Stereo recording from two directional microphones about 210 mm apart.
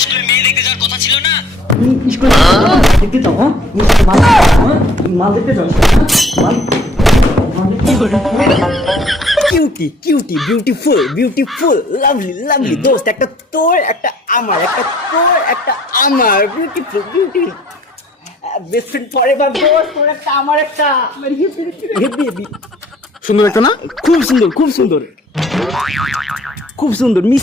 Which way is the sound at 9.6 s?
45° left (ahead or behind).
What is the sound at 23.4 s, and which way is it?
Speech, 15° left (ahead or behind).